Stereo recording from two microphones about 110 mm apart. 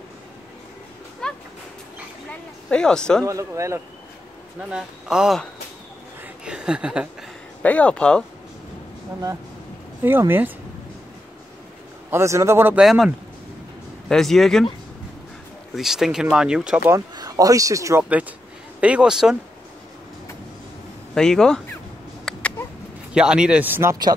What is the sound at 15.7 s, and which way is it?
Speech, 5° right (ahead or behind).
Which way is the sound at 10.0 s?
20° right (ahead or behind).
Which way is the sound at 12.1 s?
25° right (ahead or behind).